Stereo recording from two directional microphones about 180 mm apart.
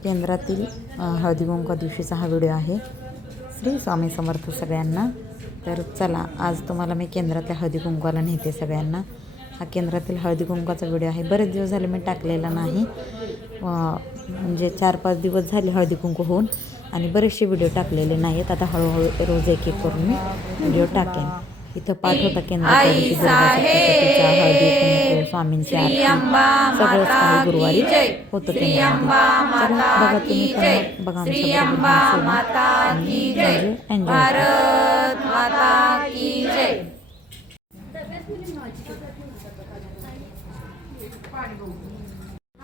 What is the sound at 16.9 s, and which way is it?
A woman's voice, 15° left (ahead or behind).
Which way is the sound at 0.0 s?
20° left (ahead or behind).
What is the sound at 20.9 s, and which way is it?
A woman's voice, 10° left (ahead or behind).